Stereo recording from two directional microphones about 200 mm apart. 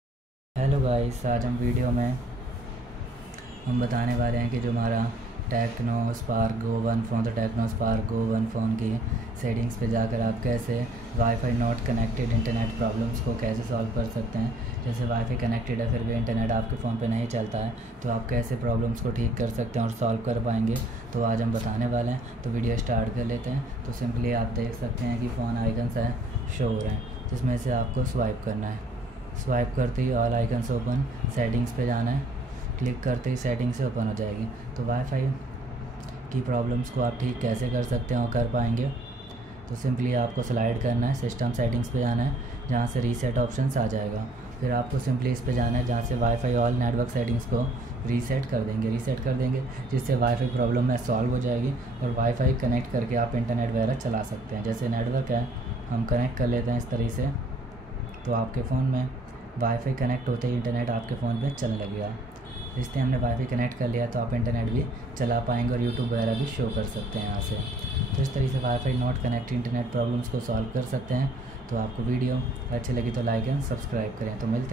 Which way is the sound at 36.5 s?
40° right (ahead or behind).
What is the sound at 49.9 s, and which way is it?
Speech, 45° right (ahead or behind).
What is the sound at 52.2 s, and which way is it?
Speech, 40° right (ahead or behind).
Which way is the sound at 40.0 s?
40° right (ahead or behind).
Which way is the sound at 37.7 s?
40° right (ahead or behind).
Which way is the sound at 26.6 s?
45° right (ahead or behind).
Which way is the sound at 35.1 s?
45° right (ahead or behind).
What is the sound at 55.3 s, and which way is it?
Speech, 40° right (ahead or behind).